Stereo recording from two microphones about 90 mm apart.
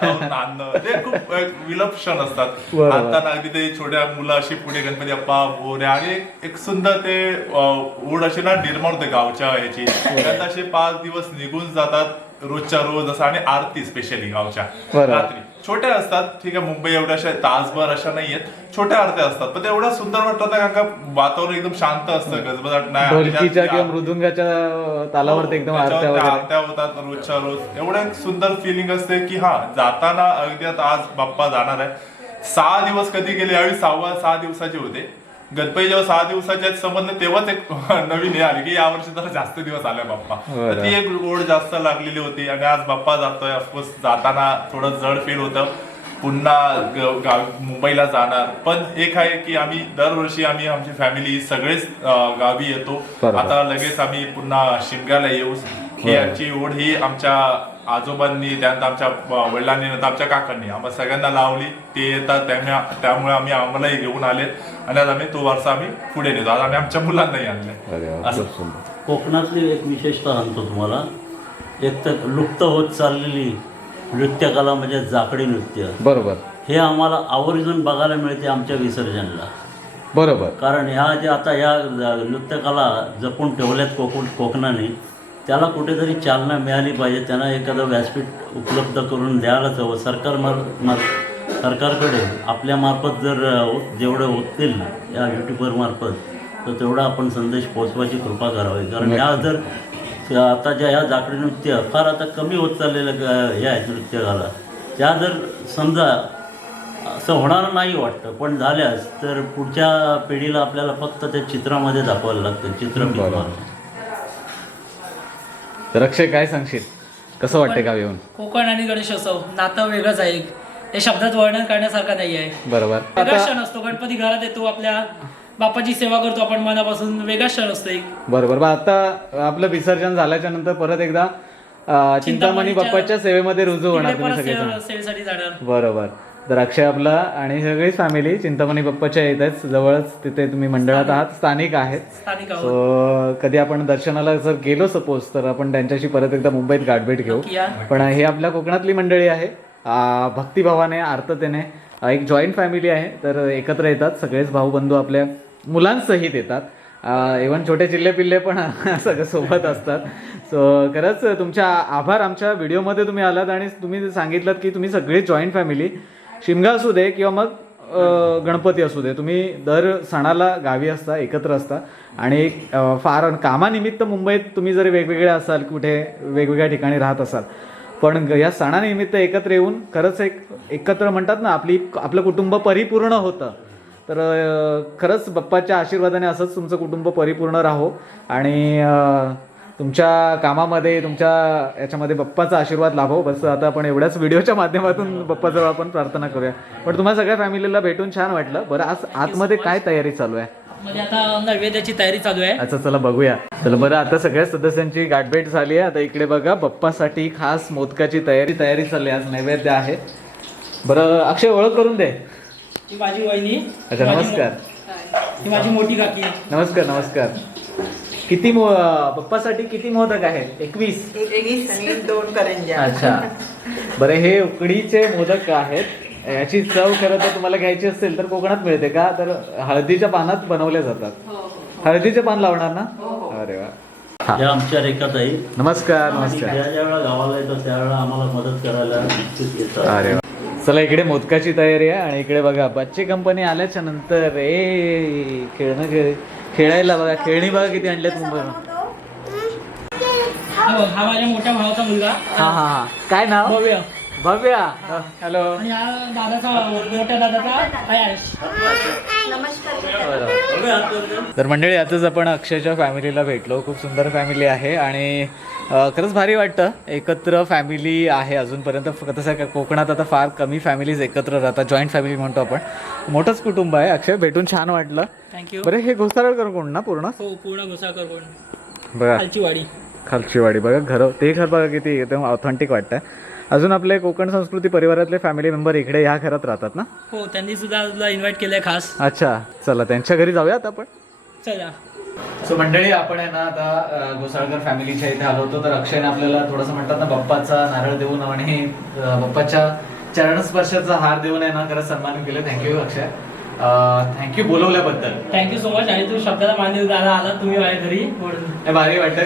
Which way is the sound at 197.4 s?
Centre (ahead or behind).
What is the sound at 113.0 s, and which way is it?
A man's voice, 20° right (ahead or behind).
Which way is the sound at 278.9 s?
20° right (ahead or behind).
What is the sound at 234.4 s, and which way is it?
Speech, 15° left (ahead or behind).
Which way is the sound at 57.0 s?
15° right (ahead or behind).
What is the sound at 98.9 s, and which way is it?
Speech, 5° left (ahead or behind).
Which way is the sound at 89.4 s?
5° left (ahead or behind).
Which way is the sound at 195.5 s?
20° right (ahead or behind).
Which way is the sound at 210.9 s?
20° left (ahead or behind).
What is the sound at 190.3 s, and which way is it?
Speech, 20° right (ahead or behind).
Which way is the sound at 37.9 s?
10° right (ahead or behind).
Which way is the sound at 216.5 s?
20° right (ahead or behind).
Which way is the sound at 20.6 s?
5° right (ahead or behind).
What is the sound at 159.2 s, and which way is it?
Speech, 15° left (ahead or behind).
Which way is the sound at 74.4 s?
10° right (ahead or behind).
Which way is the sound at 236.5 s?
25° left (ahead or behind).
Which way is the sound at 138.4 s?
15° left (ahead or behind).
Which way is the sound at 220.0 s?
15° right (ahead or behind).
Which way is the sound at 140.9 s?
20° right (ahead or behind).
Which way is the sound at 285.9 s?
20° right (ahead or behind).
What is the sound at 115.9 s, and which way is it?
Speech, 15° right (ahead or behind).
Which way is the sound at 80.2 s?
Centre (ahead or behind).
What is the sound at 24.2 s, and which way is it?
A man's voice, 15° right (ahead or behind).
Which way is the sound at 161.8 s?
15° right (ahead or behind).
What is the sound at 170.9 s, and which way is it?
A man's voice, 15° right (ahead or behind).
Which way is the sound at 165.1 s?
5° right (ahead or behind).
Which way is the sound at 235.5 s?
15° right (ahead or behind).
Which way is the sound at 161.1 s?
15° right (ahead or behind).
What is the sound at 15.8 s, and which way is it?
A man's voice, centre (ahead or behind).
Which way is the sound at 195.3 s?
Centre (ahead or behind).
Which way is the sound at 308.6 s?
20° right (ahead or behind).